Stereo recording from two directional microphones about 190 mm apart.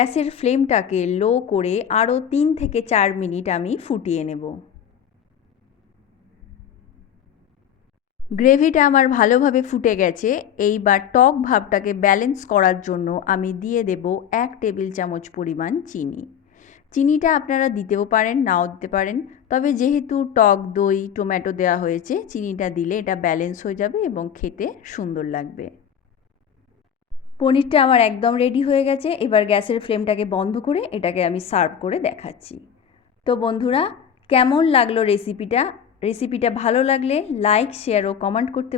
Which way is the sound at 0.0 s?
35° left (ahead or behind).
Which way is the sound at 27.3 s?
25° left (ahead or behind).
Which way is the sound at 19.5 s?
40° left (ahead or behind).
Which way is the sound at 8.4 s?
45° left (ahead or behind).